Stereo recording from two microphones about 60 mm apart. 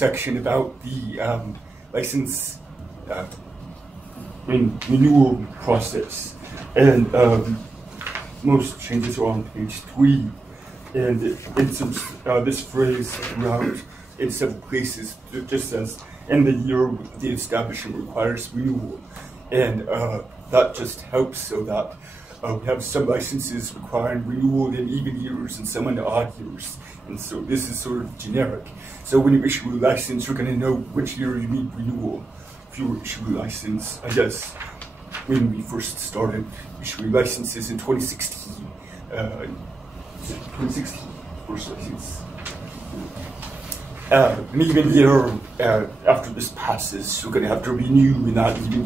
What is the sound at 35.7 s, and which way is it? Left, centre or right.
Speech, right.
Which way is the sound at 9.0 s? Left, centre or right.
Right.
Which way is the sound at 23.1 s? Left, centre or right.
Right.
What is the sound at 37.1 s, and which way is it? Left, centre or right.
Speech, right.